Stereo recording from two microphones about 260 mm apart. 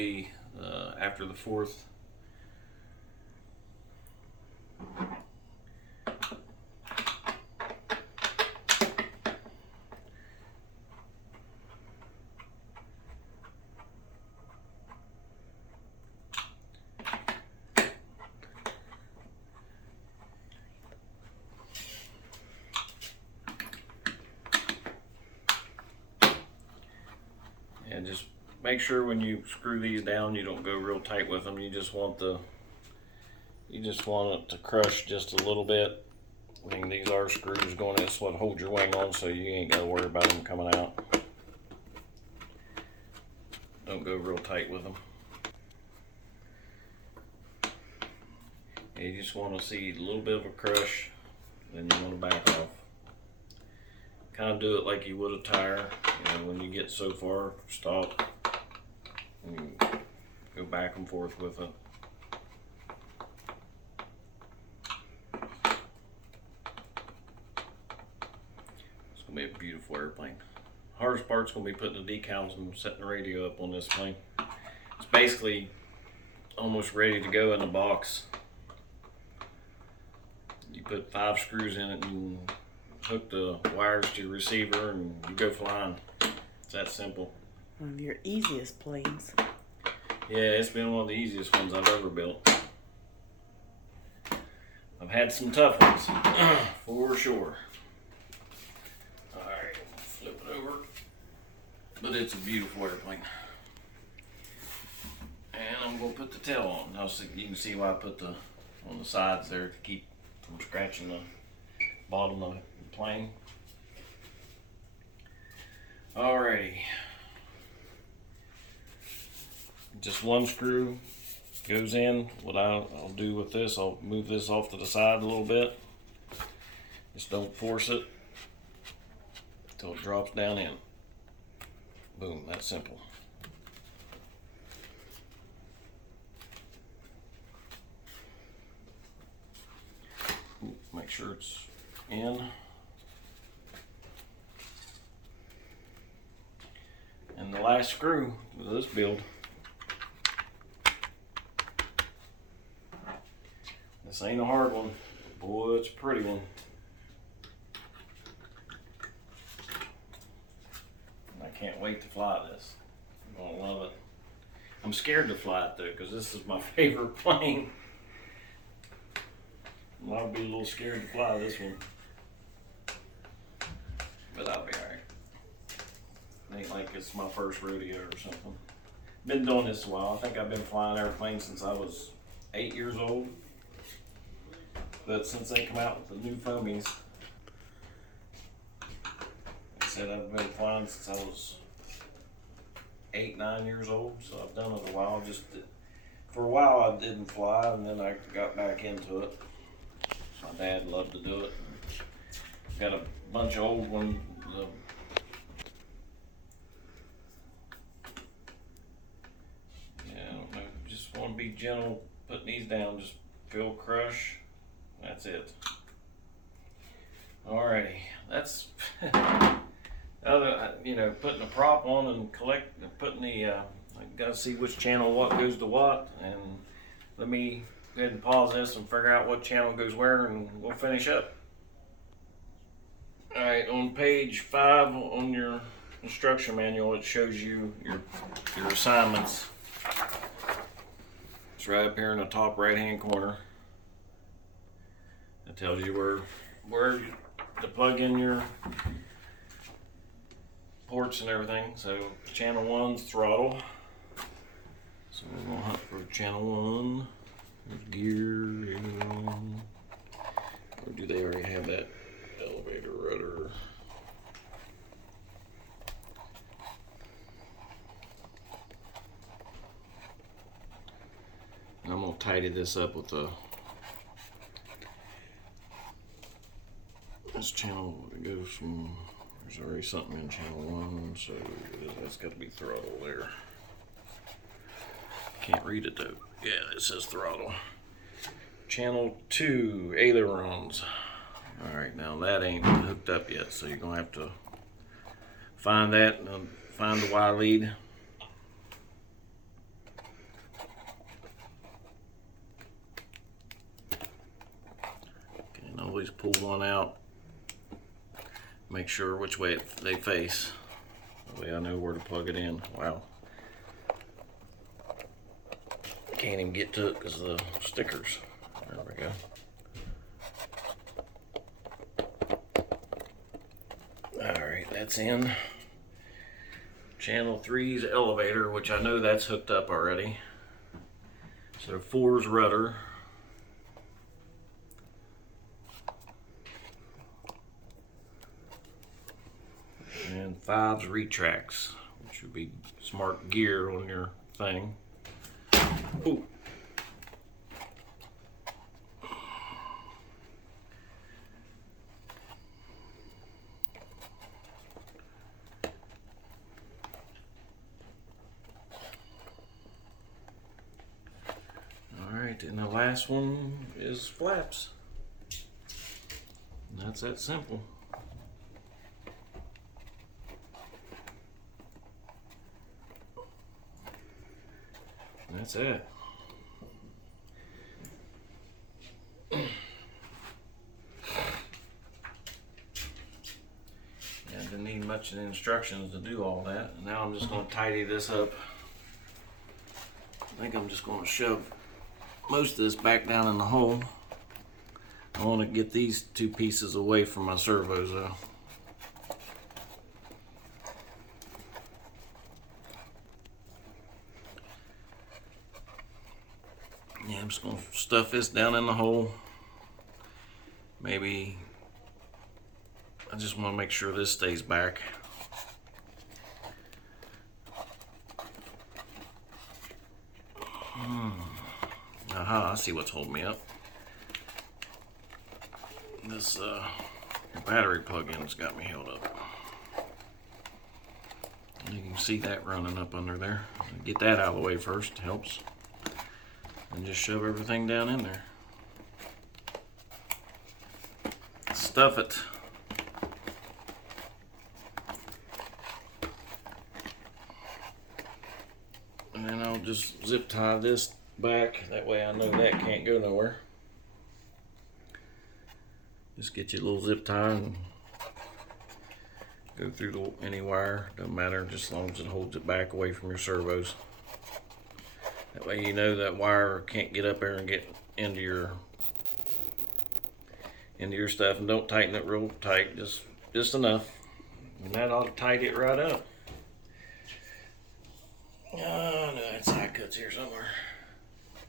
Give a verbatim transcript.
uh, after the fourth. And just make sure when you screw these down, you don't go real tight with them. You just want the, you just want it to crush just a little bit. I mean, these are screws going, that's what holds your wing on, so you ain't gotta worry about them coming out. Don't go real tight with them. And you just want to see a little bit of a crush, then you want to back off. Kind of do it like you would a tire. You know, when you get so far, stop and go back and forth with it. It's gonna be a beautiful airplane. Hardest part's gonna be putting the decals and setting the radio up on this plane. It's basically almost ready to go in the box. You put five screws in it and hook the wires to your receiver and you go flying. It's that simple. One of your easiest planes. Yeah, it's been one of the easiest ones I've ever built. I've had some tough ones, for sure. Alright, flip it over. But it's a beautiful airplane. And I'm going to put the tail on. Now you can see why I put the on the sides there to keep from scratching the bottom of the plane. Alrighty. Just one screw goes in. What I'll, I'll do with this, I'll move this off to the side a little bit. Just don't force it until it drops down in. Boom, that's simple. Ooh, make sure it's in. And the last screw of this build, this ain't a hard one, but boy, it's a pretty one. And I can't wait to fly this. I'm gonna love it. I'm scared to fly it though, because this is my favorite plane. I'll be a little scared to fly this one, but I'll be alright. It ain't like it's my first rodeo or something. Been doing this a while. I think I've been flying airplanes since I was eight years old. But since they come out with the new foamies, I said I've been flying since I was eight, nine years old. So I've done it a while. Just did, for a while I didn't fly, and then I got back into it. My dad loved to do it. Got a bunch of old ones. The yeah, I don't know. Just want to be gentle putting these down. Just feel crush. That's it. Alrighty, that's other. You know, putting a prop on and collect, putting the. Uh, I gotta see which channel what goes to what, and let me go ahead and pause this and figure out what channel goes where, and we'll finish up. Alright, on page five on your instruction manual, it shows you your, your assignments. It's right up here in the top right hand corner. It tells you where where you, to plug in your ports and everything. So channel one's throttle. So we're gonna hunt for channel one. There's gear. Or do they already have that elevator rudder? I'm gonna tidy this up with the this channel. It goes from, there's already something in channel one, so that's got to be throttle there. Can't read it though. Yeah, it says throttle. Channel two, ailerons. All right, now that ain't hooked up yet, so you're gonna have to find that and find the Y lead. Always pull one out, make sure which way it, they face. That way I know where to plug it in. Wow. Can't even get to it because of the stickers. There we go. Alright, that's in. Channel three's elevator, which I know that's hooked up already. So four's rudder. And five's retracts, which would be smart gear on your thing. Ooh. Alright, and the last one is flaps. And that's that simple. That's it. And I didn't need much of the instructions to do all that. Now I'm just going to tidy this up. I think I'm just going to shove most of this back down in the hole. I want to get these two pieces away from my servos though. Yeah, I'm just going to stuff this down in the hole. Maybe I just want to make sure this stays back. Hmm. Aha, I see what's holding me up. This uh, battery plug-in's got me held up. You can see that running up under there. Get that out of the way first, helps. And just shove everything down in there. Stuff it. And then I'll just zip tie this back. That way I know that can't go nowhere. Just get your little zip tie and go through the, any wire. Doesn't matter, just as long as it holds it back away from your servos. That way you know that wire can't get up there and get into your into your stuff. And don't tighten it real tight, just just enough. And that ought to tighten it right up. Oh, no, that side cut's here somewhere.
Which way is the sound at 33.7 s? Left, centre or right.
Left.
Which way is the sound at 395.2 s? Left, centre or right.
Centre.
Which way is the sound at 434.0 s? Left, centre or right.
Centre.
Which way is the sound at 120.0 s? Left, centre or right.
Left.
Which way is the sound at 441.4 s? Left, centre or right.
Centre.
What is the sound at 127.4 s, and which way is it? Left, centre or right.
Speech, centre.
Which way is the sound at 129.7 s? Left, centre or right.
Centre.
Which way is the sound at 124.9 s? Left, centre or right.
Left.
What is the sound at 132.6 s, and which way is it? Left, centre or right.
Speech, centre.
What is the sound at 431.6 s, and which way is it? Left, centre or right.
Speech, centre.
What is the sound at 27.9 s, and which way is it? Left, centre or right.
Speech, centre.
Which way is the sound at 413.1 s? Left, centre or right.
Centre.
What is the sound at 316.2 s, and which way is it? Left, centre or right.
Speech, centre.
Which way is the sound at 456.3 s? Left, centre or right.
Centre.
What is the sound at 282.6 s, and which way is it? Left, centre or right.
Speech, right.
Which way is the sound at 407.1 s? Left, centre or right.
Centre.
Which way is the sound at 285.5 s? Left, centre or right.
Centre.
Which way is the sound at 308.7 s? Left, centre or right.
Centre.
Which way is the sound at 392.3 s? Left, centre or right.
Centre.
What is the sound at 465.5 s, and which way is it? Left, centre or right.
Speech, centre.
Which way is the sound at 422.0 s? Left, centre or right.
Centre.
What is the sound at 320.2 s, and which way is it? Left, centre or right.
Filing, right.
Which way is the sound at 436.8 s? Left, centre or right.
Centre.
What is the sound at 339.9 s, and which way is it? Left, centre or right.
Speech, centre.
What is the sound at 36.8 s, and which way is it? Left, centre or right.
Speech, left.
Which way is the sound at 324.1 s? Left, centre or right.
Centre.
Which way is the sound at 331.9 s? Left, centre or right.
Centre.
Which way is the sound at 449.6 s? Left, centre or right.
Centre.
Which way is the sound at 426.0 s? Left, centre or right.
Centre.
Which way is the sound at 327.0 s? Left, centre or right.
Centre.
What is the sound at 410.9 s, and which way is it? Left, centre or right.
Speech, centre.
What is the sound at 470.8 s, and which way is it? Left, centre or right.
Speech, centre.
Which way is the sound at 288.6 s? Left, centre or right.
Centre.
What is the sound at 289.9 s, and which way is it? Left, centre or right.
Speech, centre.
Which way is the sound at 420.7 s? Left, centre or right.
Centre.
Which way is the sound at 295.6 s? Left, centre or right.
Centre.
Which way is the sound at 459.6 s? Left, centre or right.
Centre.